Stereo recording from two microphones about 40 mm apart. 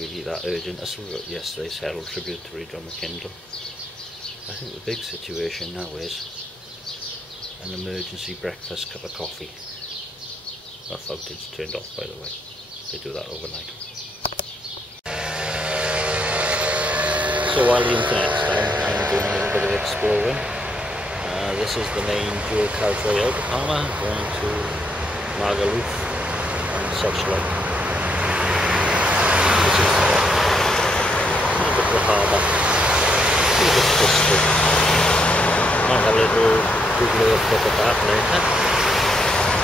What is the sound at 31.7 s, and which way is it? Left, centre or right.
Vehicle, right.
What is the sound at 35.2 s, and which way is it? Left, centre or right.
Vehicle, left.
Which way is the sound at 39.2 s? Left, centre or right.
Left.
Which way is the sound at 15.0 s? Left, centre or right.
Right.